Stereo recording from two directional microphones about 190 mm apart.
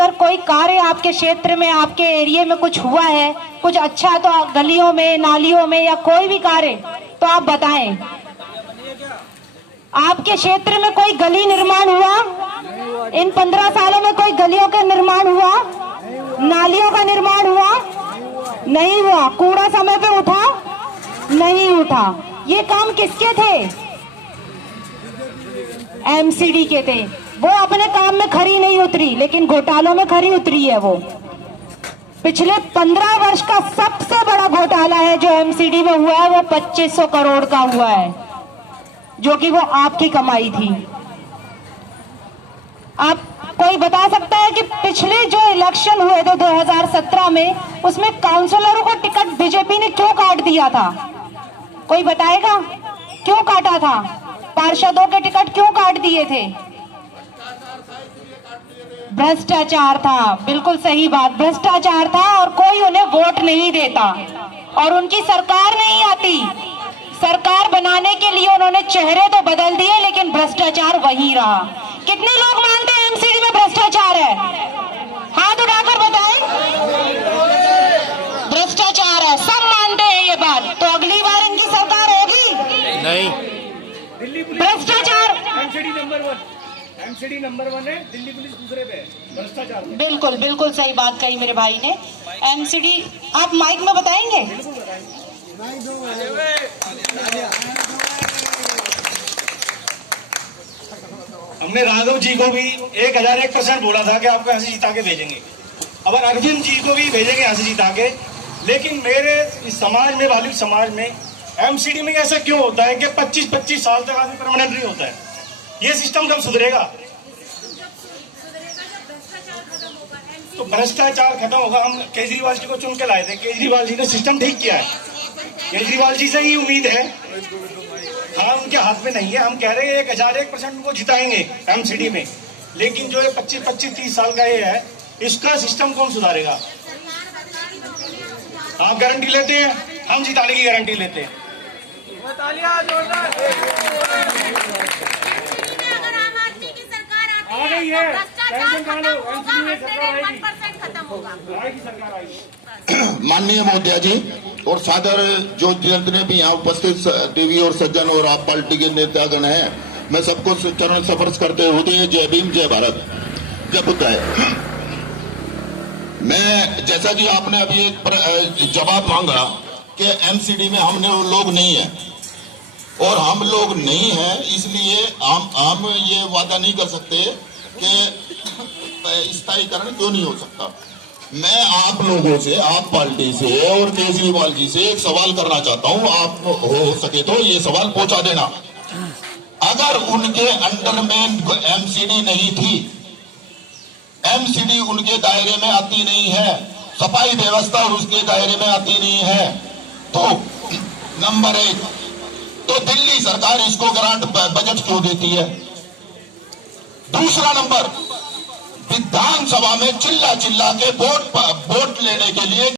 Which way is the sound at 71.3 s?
15° right (ahead or behind).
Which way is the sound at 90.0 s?
15° right (ahead or behind).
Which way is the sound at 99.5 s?
5° right (ahead or behind).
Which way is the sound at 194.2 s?
25° right (ahead or behind).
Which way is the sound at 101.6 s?
55° right (ahead or behind).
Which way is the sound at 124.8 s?
45° left (ahead or behind).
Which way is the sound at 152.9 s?
55° right (ahead or behind).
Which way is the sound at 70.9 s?
10° right (ahead or behind).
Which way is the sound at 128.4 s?
50° right (ahead or behind).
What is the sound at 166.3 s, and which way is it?
A man's voice, 60° right (ahead or behind).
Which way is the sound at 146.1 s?
60° right (ahead or behind).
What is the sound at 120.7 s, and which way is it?
Speech, 50° right (ahead or behind).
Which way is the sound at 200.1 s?
25° right (ahead or behind).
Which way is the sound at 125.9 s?
50° right (ahead or behind).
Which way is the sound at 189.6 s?
30° right (ahead or behind).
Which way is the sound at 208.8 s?
25° right (ahead or behind).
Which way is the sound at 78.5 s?
30° left (ahead or behind).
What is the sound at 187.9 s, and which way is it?
A man's voice, 25° right (ahead or behind).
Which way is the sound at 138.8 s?
55° right (ahead or behind).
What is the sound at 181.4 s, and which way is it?
A man's voice, 40° right (ahead or behind).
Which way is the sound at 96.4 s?
60° left (ahead or behind).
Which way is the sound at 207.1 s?
25° right (ahead or behind).